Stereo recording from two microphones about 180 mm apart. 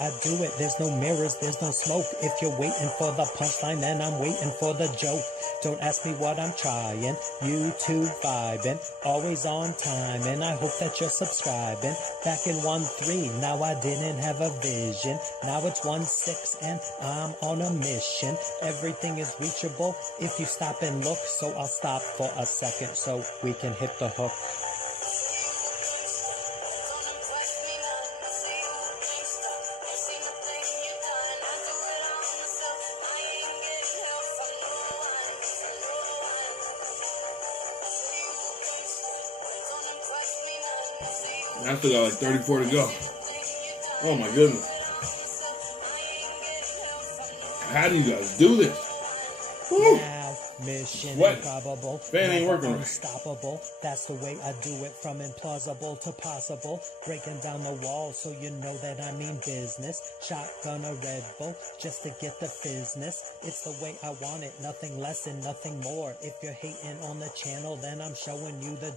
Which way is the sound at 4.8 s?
30° left (ahead or behind).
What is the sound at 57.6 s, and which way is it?
Music, 30° left (ahead or behind).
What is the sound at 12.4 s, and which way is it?
Speech, 30° left (ahead or behind).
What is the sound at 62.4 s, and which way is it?
Music, 30° left (ahead or behind).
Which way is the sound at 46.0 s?
35° left (ahead or behind).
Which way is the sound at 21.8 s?
30° left (ahead or behind).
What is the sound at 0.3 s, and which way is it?
Speech, 30° left (ahead or behind).